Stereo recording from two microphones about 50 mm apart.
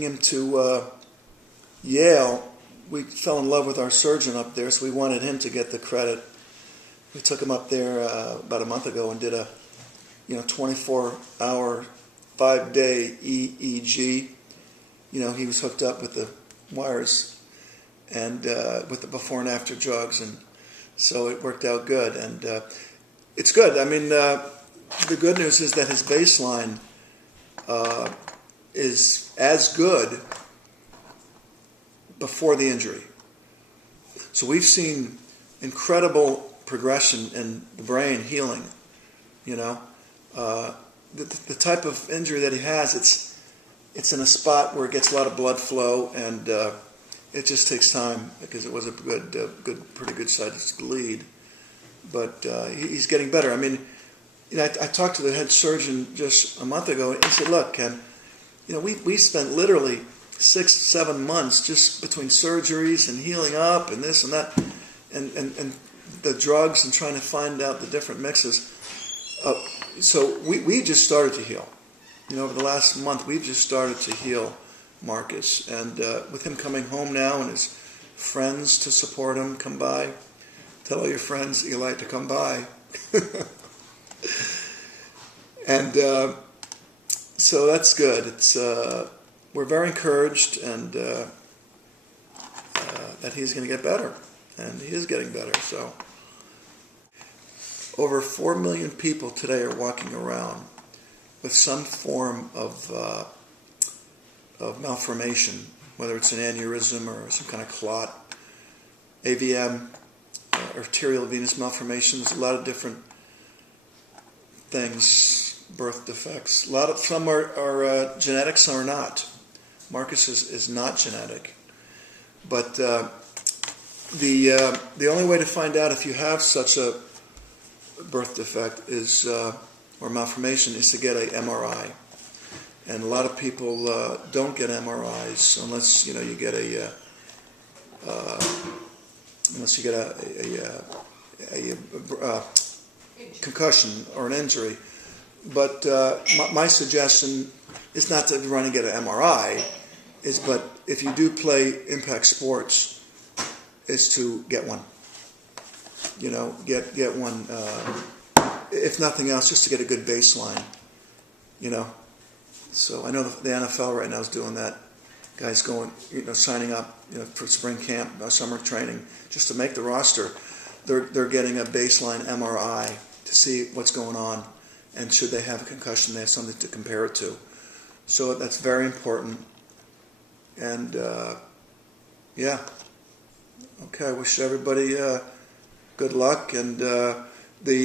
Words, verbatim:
him to uh, Yale. We fell in love with our surgeon up there, so we wanted him to get the credit. We took him up there uh, about a month ago and did a, you know, twenty-four hour, five-day E E G. You know, he was hooked up with the wires and uh, with the before and after drugs, and so it worked out good. And uh, it's good. I mean, uh, the good news is that his baseline uh, is as good before the injury. So we've seen incredible progression in the brain healing. You know, uh, the, the type of injury that he has, it's it's in a spot where it gets a lot of blood flow, and uh, it just takes time because it was a good, uh, good, pretty good sized bleed. But uh, he's getting better. I mean, you know, I, I talked to the head surgeon just a month ago, and he said, "Look, Ken, you know, we we spent literally six, seven months just between surgeries and healing up and this and that, and, and, and the drugs and trying to find out the different mixes. Uh, so we, we just started to heal. You know, over the last month, we've just started to heal Marcus. And uh, with him coming home now and his friends to support him, come by. Tell all your friends Eli to come by. and uh, so that's good. It's... Uh, We're very encouraged and uh, uh, that he's going to get better, and he is getting better. So, over four million people today are walking around with some form of uh, of malformation, whether it's an aneurysm or some kind of clot, A V M, uh, arterial venous malformations, a lot of different things, birth defects. A lot of some are, are uh, genetic, some are not. Marcus is, is not genetic, but uh, the uh, the only way to find out if you have such a birth defect is uh, or malformation is to get a M R I, and a lot of people uh, don't get M R Is unless you know you get a uh, uh, unless you get a a, a, a, a, a concussion or an injury. But uh, my, my suggestion is not to run and get an M R I. Is but if you do play impact sports, is to get one. You know, get get one. Uh, if nothing else, just to get a good baseline. You know, so I know the, the N F L right now is doing that. Guys going, you know, signing up, you know, for spring camp, uh, summer training, just to make the roster. They're they're getting a baseline M R I to see what's going on, and should they have a concussion, they have something to compare it to. So that's very important. And, uh, yeah. Okay, I wish everybody uh, good luck. And uh,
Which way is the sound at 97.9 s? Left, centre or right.
Right.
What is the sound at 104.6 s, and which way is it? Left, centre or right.
Speech, right.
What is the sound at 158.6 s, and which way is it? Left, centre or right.
Speech, right.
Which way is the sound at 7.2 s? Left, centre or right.
Right.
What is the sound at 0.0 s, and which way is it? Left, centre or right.
Speech, right.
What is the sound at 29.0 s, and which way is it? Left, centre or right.
Speech, right.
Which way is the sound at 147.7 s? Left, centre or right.
Right.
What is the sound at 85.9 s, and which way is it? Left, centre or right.
Speech, right.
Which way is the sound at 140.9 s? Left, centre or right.
Right.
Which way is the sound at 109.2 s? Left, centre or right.
Right.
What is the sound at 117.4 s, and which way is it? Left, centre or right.
A man's voice, right.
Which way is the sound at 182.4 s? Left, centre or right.
Right.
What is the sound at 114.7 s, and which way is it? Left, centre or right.
Speech, right.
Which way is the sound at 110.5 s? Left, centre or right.
Right.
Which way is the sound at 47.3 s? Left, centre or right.
Right.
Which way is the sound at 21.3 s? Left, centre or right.
Right.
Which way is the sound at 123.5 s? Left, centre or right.
Right.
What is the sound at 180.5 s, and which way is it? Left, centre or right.
Speech, right.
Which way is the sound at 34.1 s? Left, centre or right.
Right.